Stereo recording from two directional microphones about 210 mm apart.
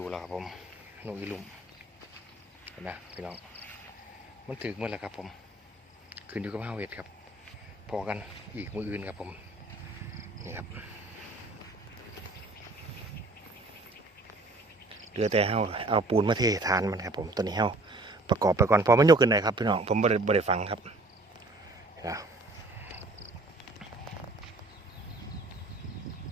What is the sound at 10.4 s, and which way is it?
Speech, 10° right (ahead or behind).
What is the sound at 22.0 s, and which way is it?
Speech, 15° right (ahead or behind).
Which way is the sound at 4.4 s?
5° right (ahead or behind).